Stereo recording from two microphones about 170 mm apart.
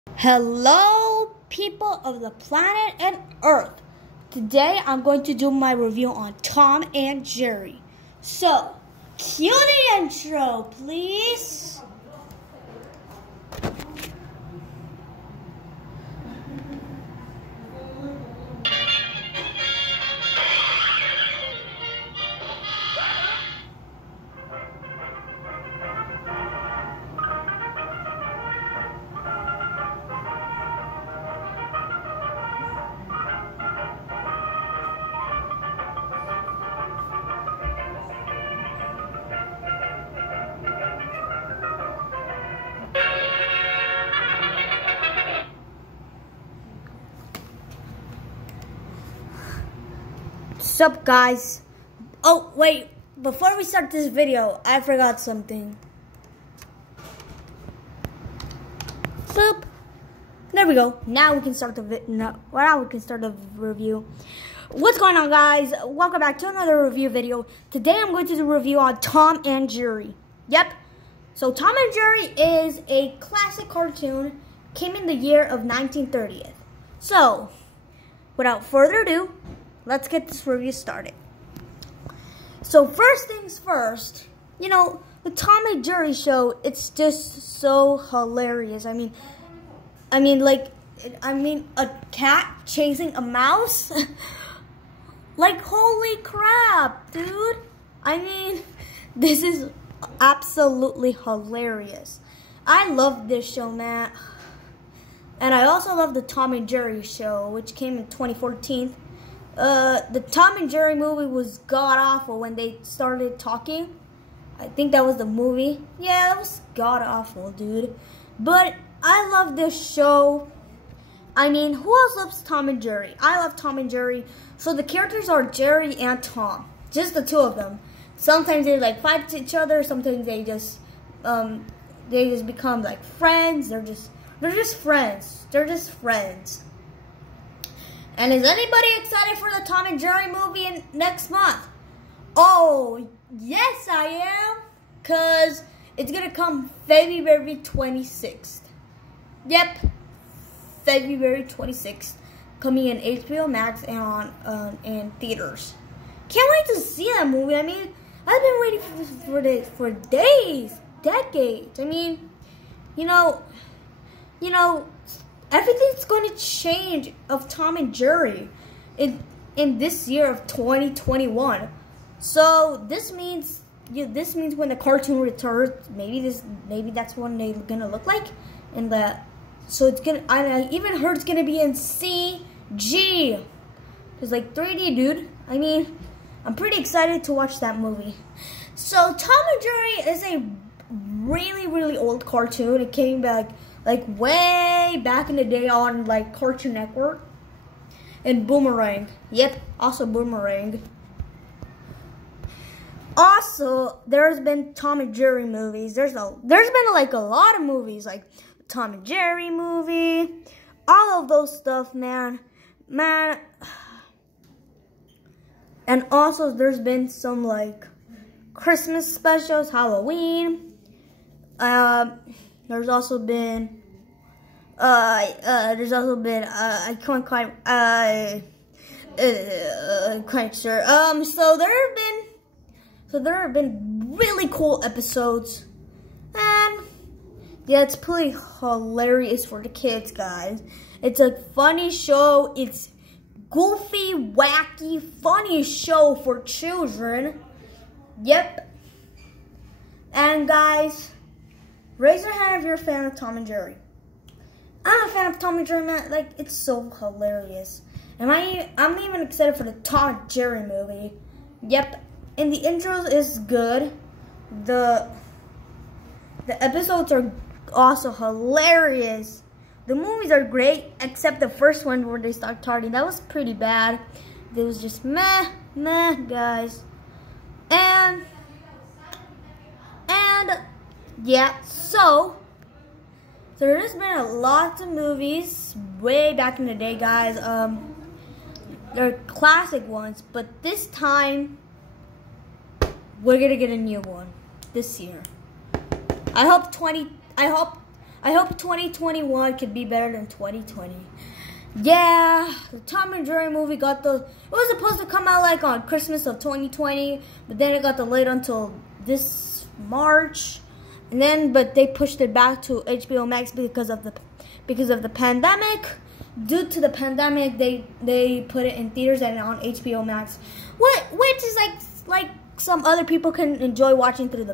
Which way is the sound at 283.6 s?
30° left (ahead or behind).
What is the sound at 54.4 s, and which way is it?
A woman's voice, 45° left (ahead or behind).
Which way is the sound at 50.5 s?
10° left (ahead or behind).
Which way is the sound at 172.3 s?
25° left (ahead or behind).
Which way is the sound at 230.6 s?
25° left (ahead or behind).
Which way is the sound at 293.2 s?
35° left (ahead or behind).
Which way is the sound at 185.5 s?
25° left (ahead or behind).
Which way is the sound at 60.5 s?
45° left (ahead or behind).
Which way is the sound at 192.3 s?
35° left (ahead or behind).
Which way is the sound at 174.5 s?
35° left (ahead or behind).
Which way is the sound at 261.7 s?
25° left (ahead or behind).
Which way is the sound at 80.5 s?
Centre (ahead or behind).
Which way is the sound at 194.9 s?
30° left (ahead or behind).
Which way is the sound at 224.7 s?
15° left (ahead or behind).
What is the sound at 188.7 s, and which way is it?
A woman's voice, 80° left.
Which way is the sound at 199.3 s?
85° left.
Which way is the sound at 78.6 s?
20° left (ahead or behind).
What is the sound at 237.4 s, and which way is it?
A woman's voice, 25° left (ahead or behind).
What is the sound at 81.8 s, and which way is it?
A woman's voice, 20° left (ahead or behind).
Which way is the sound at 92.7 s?
30° left (ahead or behind).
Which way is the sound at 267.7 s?
25° left (ahead or behind).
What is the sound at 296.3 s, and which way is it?
A woman's voice, 35° left (ahead or behind).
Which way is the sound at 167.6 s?
30° left (ahead or behind).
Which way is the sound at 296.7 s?
55° left (ahead or behind).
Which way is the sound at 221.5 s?
15° left (ahead or behind).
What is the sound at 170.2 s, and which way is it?
A woman's voice, 30° left (ahead or behind).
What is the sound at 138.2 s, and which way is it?
A woman's voice, 30° left (ahead or behind).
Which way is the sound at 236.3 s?
25° left (ahead or behind).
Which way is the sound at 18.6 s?
45° right (ahead or behind).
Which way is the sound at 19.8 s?
30° right (ahead or behind).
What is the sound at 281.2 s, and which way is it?
A woman's voice, 25° left (ahead or behind).